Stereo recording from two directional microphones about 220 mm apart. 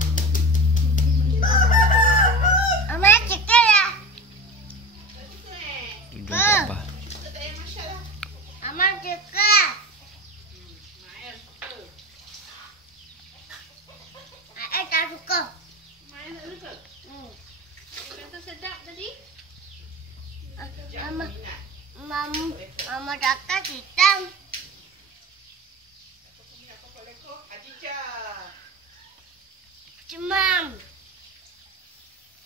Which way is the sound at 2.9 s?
10° left (ahead or behind).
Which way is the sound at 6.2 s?
10° left (ahead or behind).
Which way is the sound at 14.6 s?
45° left (ahead or behind).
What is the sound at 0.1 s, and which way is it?
Music, 35° left (ahead or behind).